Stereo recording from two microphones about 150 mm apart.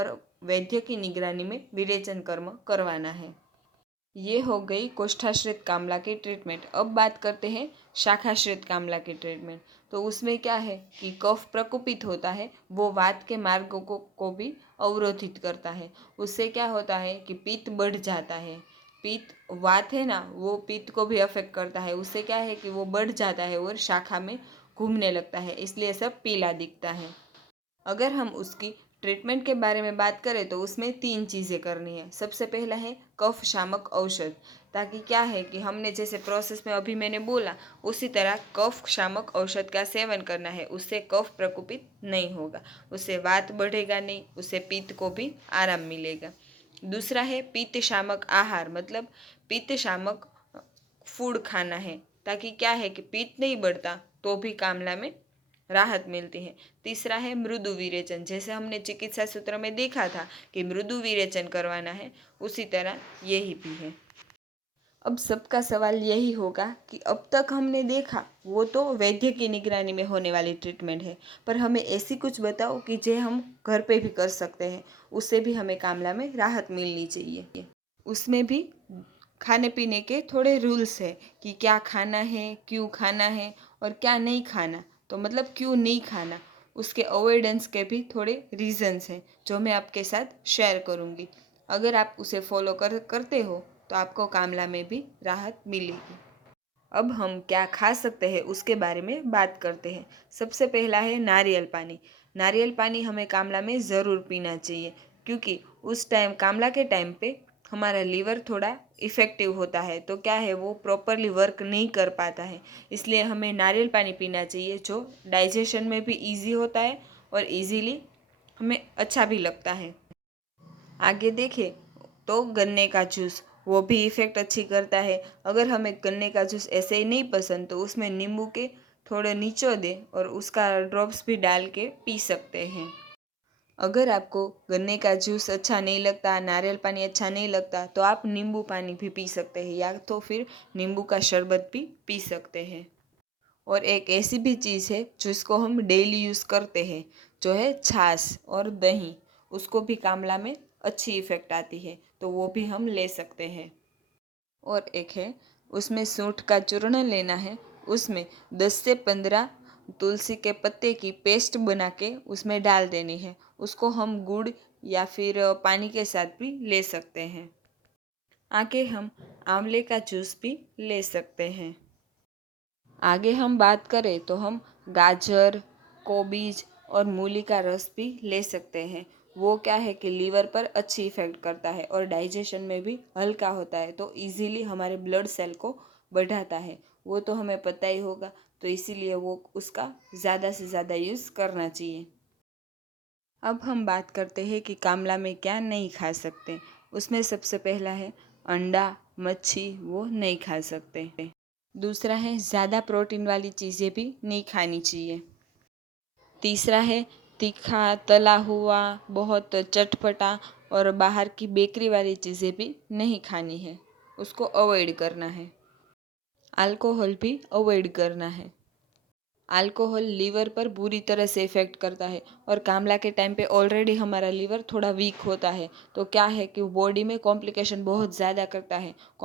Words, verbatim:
वैद्य की निगरानी में विरेचन कर्म करवाना है। ये हो गई कोष्ठाश्रित कामला की ट्रीटमेंट। अब बात करते हैं शाखाश्रित कामला की ट्रीटमेंट। तो उसमें क्या है कि कफ प्रकोपित होता है, वो वात के मार्गों को, को भी अवरोधित करता है। उससे क्या होता है कि पित्त बढ़ जाता है। पित्त वात है ना, वो पित्त को भी अफेक्ट करता है। उससे क्या है कि वो बढ़ जाता है और शाखा में घूमने लगता है, इसलिए सब पीला दिखता है। अगर हम उसकी ट्रीटमेंट के बारे में बात करें तो उसमें तीन चीज़ें करनी है। सबसे पहला है कफ शामक औषध, ताकि क्या है कि हमने जैसे प्रोसेस में अभी मैंने बोला उसी तरह कफ शामक औषध का सेवन करना है। उससे कफ प्रकोपित नहीं होगा, उससे वात बढ़ेगा नहीं, उससे पित्त को भी आराम मिलेगा। दूसरा है पित्त शामक आहार, मतलब पित्त शामक फूड खाना है, ताकि क्या है कि पित्त नहीं बढ़ता तो भी कामला में राहत मिलती है। तीसरा है मृदु विरेचन, जैसे हमने चिकित्सा सूत्र में देखा था कि मृदु विरेचन करवाना है, उसी तरह यही भी है। अब सबका सवाल यही होगा कि अब तक हमने देखा वो तो वैद्य की निगरानी में होने वाली ट्रीटमेंट है, पर हमें ऐसी कुछ बताओ कि जे हम घर पे भी कर सकते हैं, उससे भी हमें कामला में राहत मिलनी चाहिए। उसमें भी खाने पीने के थोड़े रूल्स है कि क्या खाना है, क्यों खाना है और क्या नहीं खाना। तो मतलब क्यों नहीं खाना, उसके अवॉइडेंस के भी थोड़े रीजंस हैं जो मैं आपके साथ शेयर करूंगी। अगर आप उसे फॉलो कर करते हो तो आपको कामला में भी राहत मिलेगी। अब हम क्या खा सकते हैं उसके बारे में बात करते हैं। सबसे पहला है नारियल पानी। नारियल पानी हमें कामला में ज़रूर पीना चाहिए, क्योंकि उस टाइम कामला के टाइम पे हमारा लीवर थोड़ा इफ़ेक्टिव होता है, तो क्या है वो प्रॉपरली वर्क नहीं कर पाता है। इसलिए हमें नारियल पानी पीना चाहिए, जो डाइजेशन में भी इजी होता है और इजीली हमें अच्छा भी लगता है। आगे देखें तो गन्ने का जूस, वो भी इफ़ेक्ट अच्छी करता है। अगर हमें गन्ने का जूस ऐसे ही नहीं पसंद तो उसमें नींबू के थोड़े निचोड़ दें और उसका ड्रॉप्स भी डाल के पी सकते हैं। अगर आपको गन्ने का जूस अच्छा नहीं लगता, नारियल पानी अच्छा नहीं लगता, तो आप नींबू पानी भी पी सकते हैं, या तो फिर नींबू का शरबत भी पी सकते हैं। और एक ऐसी भी चीज़ है जिसको हम डेली यूज़ करते हैं, जो है छाछ और दही। उसको भी कामला में अच्छी इफ़ेक्ट आती है, तो वो भी हम ले सकते हैं। और एक है उसमें सूंठ का चूर्ण लेना है, उसमें दस से पंद्रह तुलसी के पत्ते की पेस्ट बना के उसमें डाल देनी है। उसको हम गुड़ या फिर पानी के साथ भी ले सकते हैं। आगे हम आंवले का जूस भी ले सकते हैं। आगे हम बात करें तो हम गाजर, कोबीज और मूली का रस भी ले सकते हैं। वो क्या है कि लीवर पर अच्छी इफ़ेक्ट करता है और डाइजेशन में भी हल्का होता है, तो इजीली हमारे ब्लड सेल को बढ़ाता है। वो तो हमें पता ही होगा, तो इसीलिए वो उसका ज़्यादा से ज़्यादा यूज़ करना चाहिए। अब हम बात करते हैं कि कामला में क्या नहीं खा सकते। उसमें सबसे पहला है अंडा, मच्छी, वो नहीं खा सकते। दूसरा है ज़्यादा प्रोटीन वाली चीज़ें भी नहीं खानी चाहिए। तीसरा है तीखा, तला हुआ, बहुत चटपटा और बाहर की बेकरी वाली चीज़ें भी नहीं खानी है, उसको अवॉइड करना है। अल्कोहल भी अवॉइड करना है। अल्कोहल लीवर पर बुरी तरह से इफ़ेक्ट करता है और कामला के टाइम पे ऑलरेडी हमारा लीवर थोड़ा वीक होता है, तो क्या है कि बॉडी में कॉम्प्लिकेशन बहुत ज़्यादा करता है।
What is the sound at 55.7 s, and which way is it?
A woman's voice, 15° right (ahead or behind).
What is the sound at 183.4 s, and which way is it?
A woman's voice, 45° right (ahead or behind).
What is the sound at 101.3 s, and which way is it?
A woman's voice, 45° right (ahead or behind).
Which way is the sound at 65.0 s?
30° right (ahead or behind).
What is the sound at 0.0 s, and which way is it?
A woman's voice, 25° right (ahead or behind).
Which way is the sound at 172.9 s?
50° right (ahead or behind).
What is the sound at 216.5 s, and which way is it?
Speech, 45° right (ahead or behind).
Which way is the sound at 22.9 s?
25° right (ahead or behind).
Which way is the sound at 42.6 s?
Centre (ahead or behind).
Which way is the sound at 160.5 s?
25° right (ahead or behind).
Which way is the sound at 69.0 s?
30° right (ahead or behind).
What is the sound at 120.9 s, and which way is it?
Speech, 30° right (ahead or behind).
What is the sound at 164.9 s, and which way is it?
Speech, 30° right (ahead or behind).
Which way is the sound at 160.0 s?
25° right (ahead or behind).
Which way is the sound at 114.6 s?
20° right (ahead or behind).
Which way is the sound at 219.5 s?
50° right (ahead or behind).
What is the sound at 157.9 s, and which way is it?
Speech, 30° right (ahead or behind).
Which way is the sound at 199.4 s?
25° right (ahead or behind).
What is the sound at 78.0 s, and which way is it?
A woman's voice, 55° right (ahead or behind).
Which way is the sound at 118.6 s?
30° right (ahead or behind).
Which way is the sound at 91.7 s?
40° right (ahead or behind).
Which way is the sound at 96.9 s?
30° right (ahead or behind).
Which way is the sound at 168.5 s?
30° right (ahead or behind).